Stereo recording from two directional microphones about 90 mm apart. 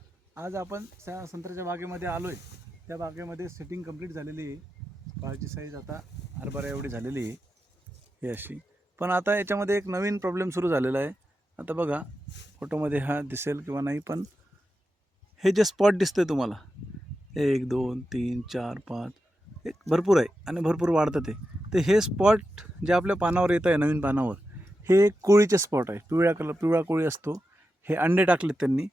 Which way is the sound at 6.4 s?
20° right (ahead or behind).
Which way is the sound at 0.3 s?
30° right (ahead or behind).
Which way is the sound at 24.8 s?
30° right (ahead or behind).